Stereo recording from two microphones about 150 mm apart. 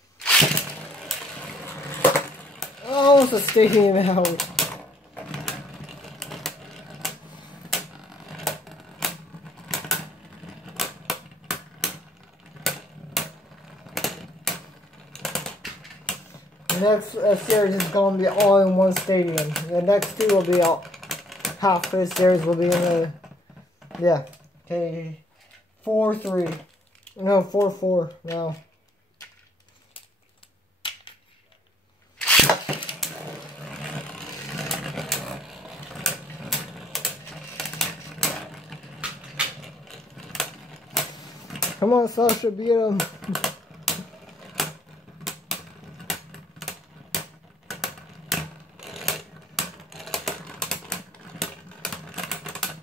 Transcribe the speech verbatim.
Oh, it's a steam out. The next uh, series is going to be all in one stadium. The next two will be all, half of the series will be in the, yeah, okay, four three, no, four four, no. Come on, Sasha, beat him.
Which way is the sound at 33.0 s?
Centre (ahead or behind).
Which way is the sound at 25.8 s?
10° left (ahead or behind).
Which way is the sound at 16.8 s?
30° left (ahead or behind).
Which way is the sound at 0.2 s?
5° left (ahead or behind).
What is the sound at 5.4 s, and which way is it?
Typewriter, centre (ahead or behind).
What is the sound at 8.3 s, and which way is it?
Typewriter, centre (ahead or behind).